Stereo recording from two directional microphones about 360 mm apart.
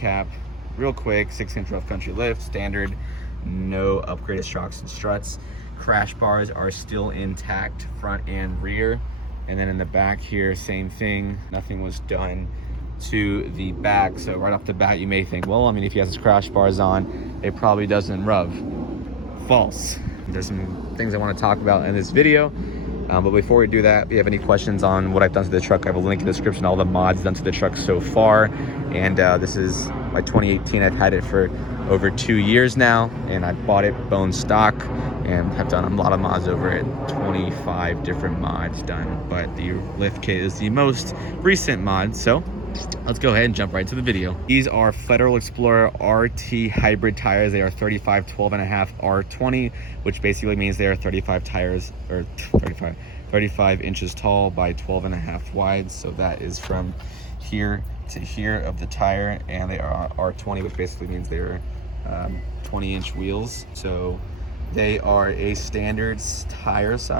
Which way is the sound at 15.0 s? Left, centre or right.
Right.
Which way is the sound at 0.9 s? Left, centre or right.
Right.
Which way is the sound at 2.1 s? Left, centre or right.
Centre.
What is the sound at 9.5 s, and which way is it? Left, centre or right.
Speech, right.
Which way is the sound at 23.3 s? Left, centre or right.
Left.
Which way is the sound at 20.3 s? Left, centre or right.
Centre.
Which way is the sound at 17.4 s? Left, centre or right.
Centre.